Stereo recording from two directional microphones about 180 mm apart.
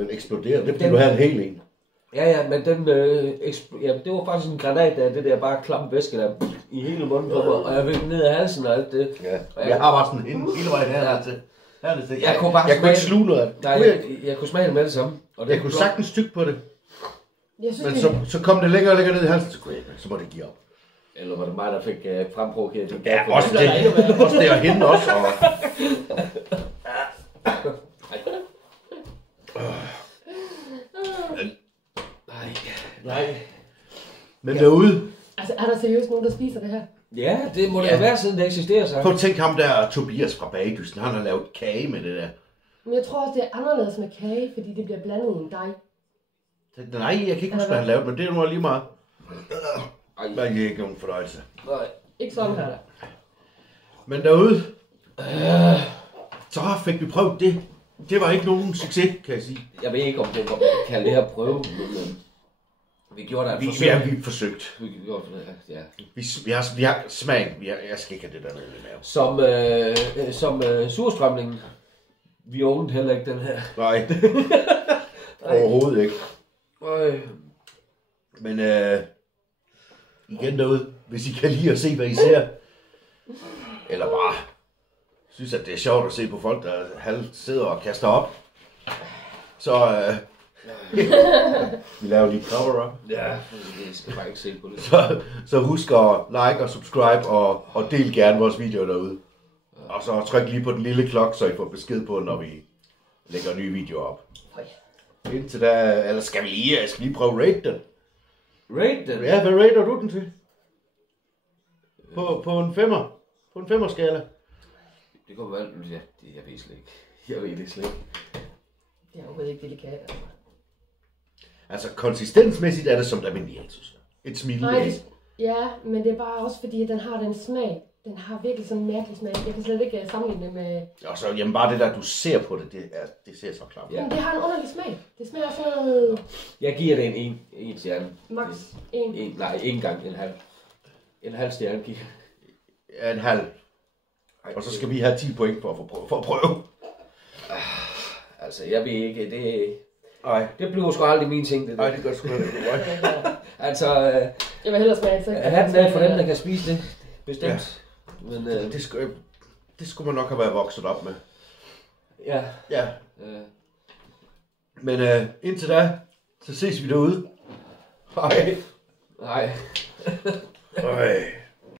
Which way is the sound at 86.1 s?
5° right (ahead or behind).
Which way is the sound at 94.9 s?
Centre (ahead or behind).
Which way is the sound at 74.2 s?
10° left (ahead or behind).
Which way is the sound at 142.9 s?
5° right (ahead or behind).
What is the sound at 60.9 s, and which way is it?
Speech, 10° left (ahead or behind).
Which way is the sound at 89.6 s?
5° right (ahead or behind).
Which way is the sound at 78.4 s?
5° right (ahead or behind).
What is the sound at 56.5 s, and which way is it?
Speech, centre (ahead or behind).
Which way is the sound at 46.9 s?
5° right (ahead or behind).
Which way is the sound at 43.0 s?
25° right (ahead or behind).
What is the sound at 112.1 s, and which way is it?
Speech, 5° left (ahead or behind).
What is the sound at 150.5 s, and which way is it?
Speech, 10° left (ahead or behind).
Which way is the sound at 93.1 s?
15° left (ahead or behind).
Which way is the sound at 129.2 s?
20° right (ahead or behind).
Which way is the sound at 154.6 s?
25° right (ahead or behind).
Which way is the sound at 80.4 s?
5° right (ahead or behind).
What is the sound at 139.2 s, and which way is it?
Speech, 20° left (ahead or behind).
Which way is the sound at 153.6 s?
20° left (ahead or behind).